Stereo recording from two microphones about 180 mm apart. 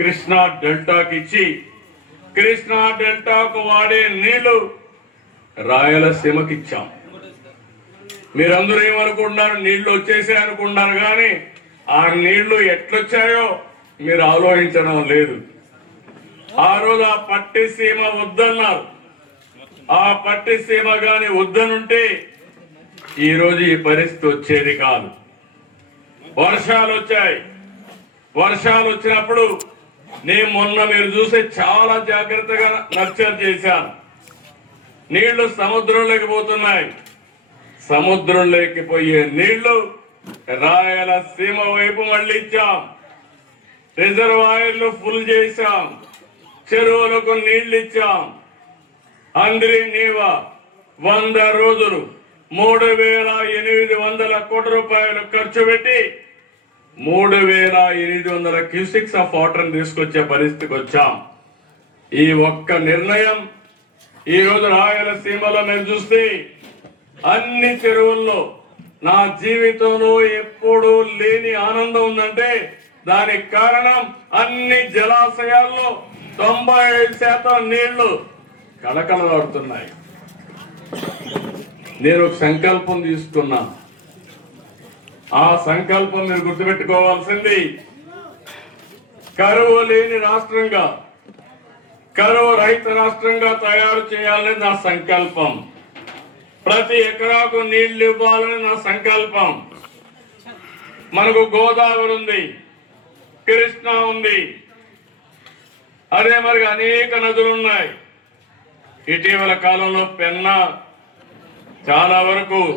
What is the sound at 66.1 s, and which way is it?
A man's voice, 55° left (ahead or behind).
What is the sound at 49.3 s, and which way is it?
A man's voice, 50° left (ahead or behind).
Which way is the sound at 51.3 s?
50° left (ahead or behind).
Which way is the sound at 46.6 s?
50° left (ahead or behind).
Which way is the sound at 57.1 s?
50° left (ahead or behind).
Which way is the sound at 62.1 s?
60° left (ahead or behind).